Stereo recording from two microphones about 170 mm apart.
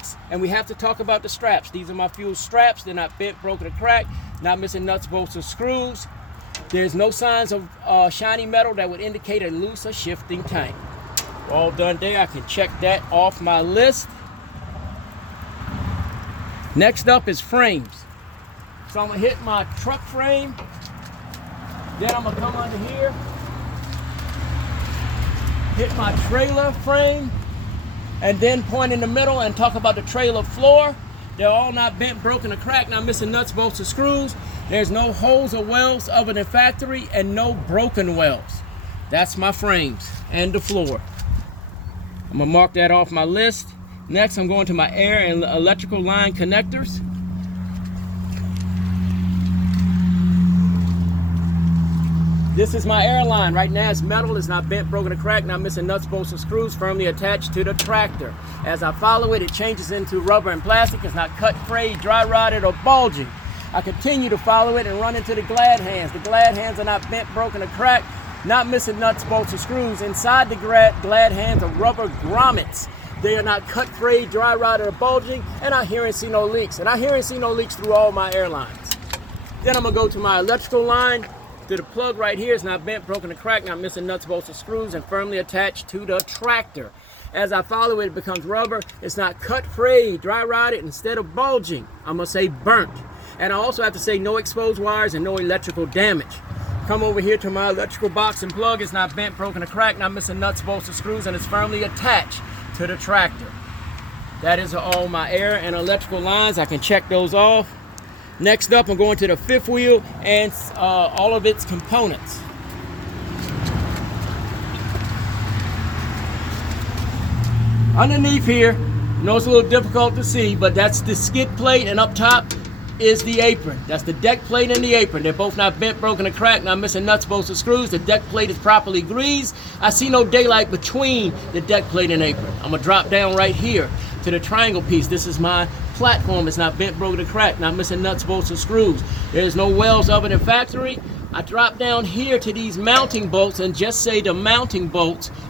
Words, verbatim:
And we have to talk about the straps. These are my fuel straps. They're not bent, broken, or cracked. Not missing nuts, bolts, or screws. There's no signs of uh, shiny metal that would indicate a loose or shifting tank. All done there. I can check that off my list. Next up is frames. So I'm going to hit my truck frame. Then I'm going to come under here. Hit my trailer frame. And then point in the middle and talk about the trailer floor. They're all not bent, broken, or cracked. Not missing nuts, bolts, or screws. There's no holes or welds other than factory and no broken welds. That's my frames and the floor. I'm gonna mark that off my list. Next, I'm going to my air and electrical line connectors. This is my air line. Right now it's metal, it's not bent, broken, or cracked, not missing nuts, bolts, or screws, firmly attached to the tractor. As I follow it, it changes into rubber and plastic. It's not cut, frayed, dry rotted, or bulging. I continue to follow it and run into the glad hands. The glad hands are not bent, broken, or cracked, not missing nuts, bolts, or screws. Inside the glad hands are rubber grommets. They are not cut, frayed, dry rotted, or bulging, and I hear and see no leaks. And I hear and see no leaks through all my airlines. Then I'm gonna go to my electrical line. To the plug right here is not bent, broken, or cracked, not missing nuts, bolts, or screws, and firmly attached to the tractor. As I follow it, it becomes rubber. It's not cut, frayed, dry rotted. Instead of bulging, I'm gonna say burnt. And I also have to say no exposed wires and no electrical damage. Come over here to my electrical box and plug. It's not bent, broken, or cracked, not missing nuts, bolts, or screws, and it's firmly attached to the tractor. That is all my air and electrical lines. I can check those off. Next up, I'm going to the fifth wheel and uh, all of its components. Underneath here, I know it's a little difficult to see, but that's the skid plate, and up top is the apron. That's the deck plate and the apron. They're both not bent, broken, or cracked, not missing nuts, bolts, or screws. The deck plate is properly greased. I see no daylight between the deck plate and apron. I'm gonna drop down right here to the triangle piece. This is my platform. It's not bent, broken, or cracked, not missing nuts, bolts, or screws. There's no welds other than factory. I drop down here to these mounting bolts and just say the mounting bolts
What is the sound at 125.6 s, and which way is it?
Speech, 30° left (ahead or behind).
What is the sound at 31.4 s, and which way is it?
Speech, 50° left (ahead or behind).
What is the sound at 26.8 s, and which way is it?
A man's voice, 30° left (ahead or behind).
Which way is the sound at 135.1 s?
10° left (ahead or behind).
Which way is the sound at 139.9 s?
30° left (ahead or behind).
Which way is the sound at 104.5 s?
5° left (ahead or behind).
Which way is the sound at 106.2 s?
35° left (ahead or behind).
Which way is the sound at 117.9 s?
15° left (ahead or behind).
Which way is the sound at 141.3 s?
Centre (ahead or behind).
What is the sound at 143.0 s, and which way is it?
Speech, 35° left (ahead or behind).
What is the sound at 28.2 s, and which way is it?
A man's voice, 20° left (ahead or behind).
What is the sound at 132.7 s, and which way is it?
Speech, centre (ahead or behind).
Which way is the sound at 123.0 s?
5° left (ahead or behind).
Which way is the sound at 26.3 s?
15° left (ahead or behind).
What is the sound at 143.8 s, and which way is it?
Speech, 5° left (ahead or behind).